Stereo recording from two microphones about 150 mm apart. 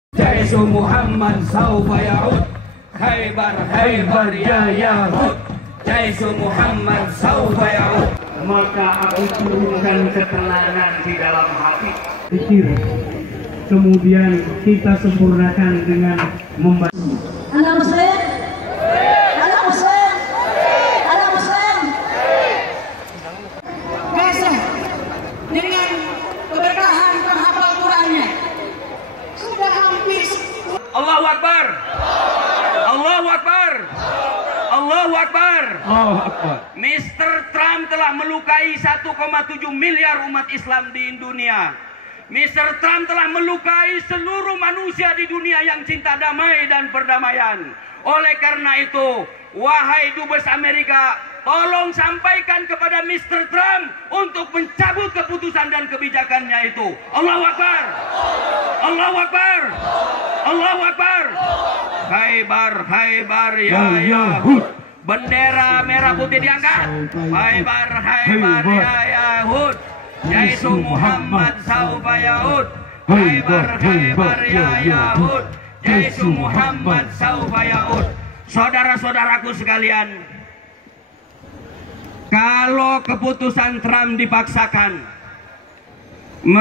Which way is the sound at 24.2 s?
70° right (ahead or behind).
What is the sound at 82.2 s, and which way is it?
Speech, 60° left (ahead or behind).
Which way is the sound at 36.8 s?
60° left (ahead or behind).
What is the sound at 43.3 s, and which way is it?
A man's voice, 55° left (ahead or behind).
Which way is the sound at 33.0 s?
60° left (ahead or behind).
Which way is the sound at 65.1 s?
55° left (ahead or behind).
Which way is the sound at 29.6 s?
70° right (ahead or behind).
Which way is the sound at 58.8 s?
55° left (ahead or behind).